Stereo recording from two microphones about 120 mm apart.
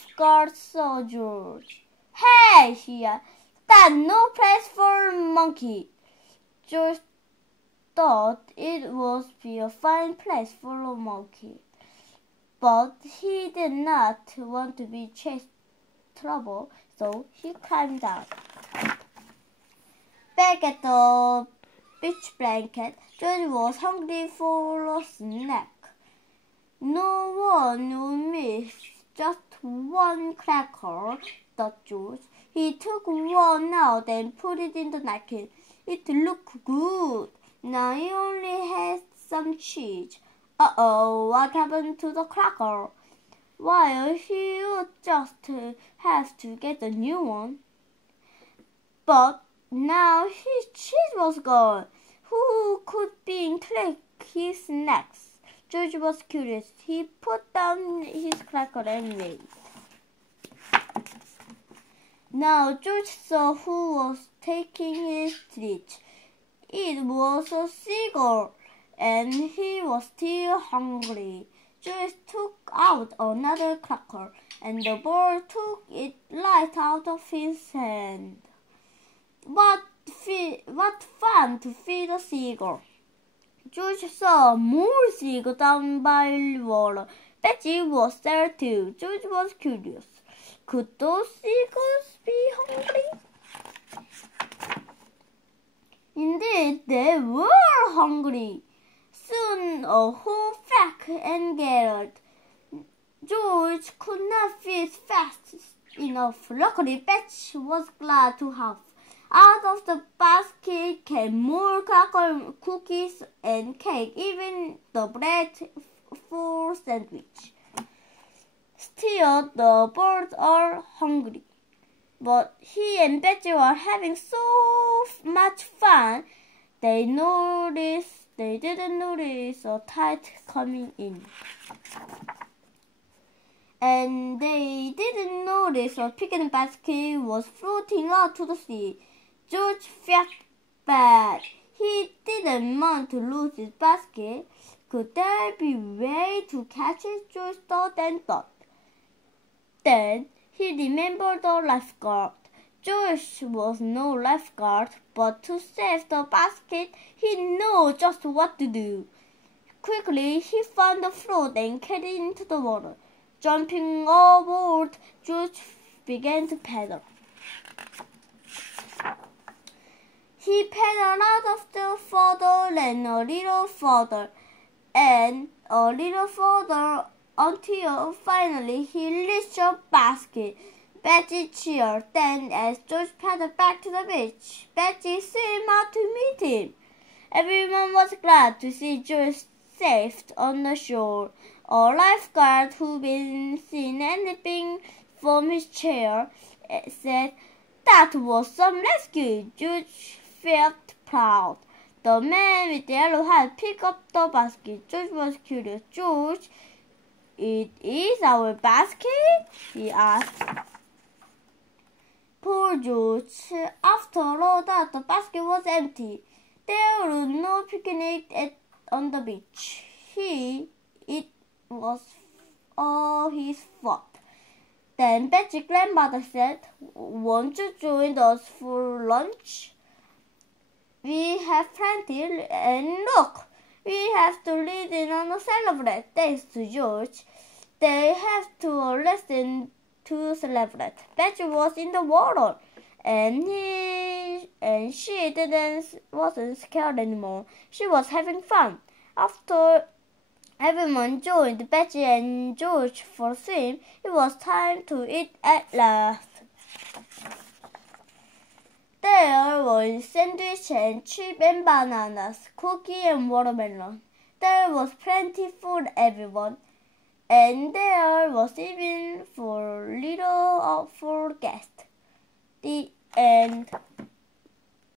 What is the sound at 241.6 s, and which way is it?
Speech, 35° left (ahead or behind).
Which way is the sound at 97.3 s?
60° left (ahead or behind).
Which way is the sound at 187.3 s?
75° left (ahead or behind).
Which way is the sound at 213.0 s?
60° left (ahead or behind).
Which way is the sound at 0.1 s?
45° left (ahead or behind).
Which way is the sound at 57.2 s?
40° left (ahead or behind).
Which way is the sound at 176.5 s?
55° left (ahead or behind).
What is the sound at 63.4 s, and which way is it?
A child's voice, 55° left (ahead or behind).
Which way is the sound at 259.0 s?
45° left (ahead or behind).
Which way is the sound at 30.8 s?
40° left (ahead or behind).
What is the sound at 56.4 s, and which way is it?
A child's voice, 65° left (ahead or behind).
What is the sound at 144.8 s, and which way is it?
A woman's voice, 50° left (ahead or behind).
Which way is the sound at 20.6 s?
55° left (ahead or behind).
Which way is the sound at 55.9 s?
50° left (ahead or behind).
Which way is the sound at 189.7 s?
65° left (ahead or behind).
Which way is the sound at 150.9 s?
80° left.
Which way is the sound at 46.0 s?
55° left (ahead or behind).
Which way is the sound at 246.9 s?
55° left (ahead or behind).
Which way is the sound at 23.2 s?
50° left (ahead or behind).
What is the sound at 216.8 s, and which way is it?
Speech, 90° left.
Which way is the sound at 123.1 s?
75° left (ahead or behind).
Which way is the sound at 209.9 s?
85° left.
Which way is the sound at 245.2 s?
40° left (ahead or behind).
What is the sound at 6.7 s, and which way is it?
A child's voice, 45° left (ahead or behind).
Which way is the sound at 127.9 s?
65° left (ahead or behind).